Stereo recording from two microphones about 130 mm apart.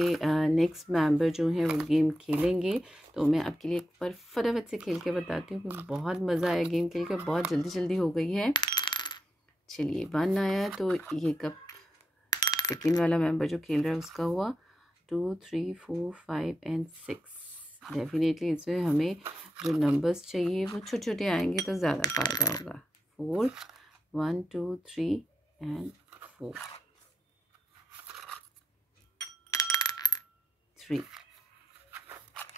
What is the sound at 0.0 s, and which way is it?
Speech, centre (ahead or behind).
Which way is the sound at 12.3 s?
30° left (ahead or behind).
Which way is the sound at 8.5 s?
35° left (ahead or behind).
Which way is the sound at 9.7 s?
5° left (ahead or behind).